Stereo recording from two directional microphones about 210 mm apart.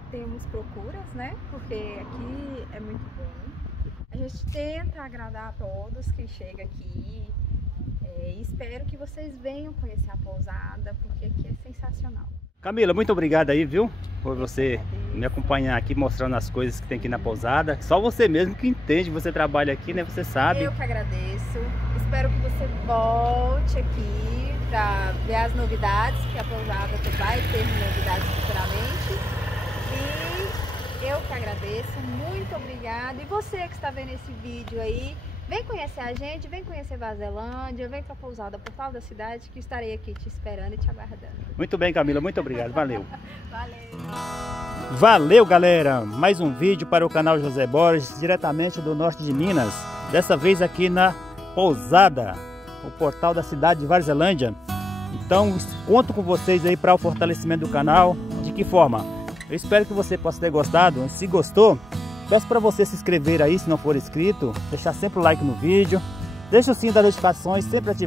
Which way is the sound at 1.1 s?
5° left (ahead or behind).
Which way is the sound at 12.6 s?
5° left (ahead or behind).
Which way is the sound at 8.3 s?
Centre (ahead or behind).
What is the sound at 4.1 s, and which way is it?
Speech, centre (ahead or behind).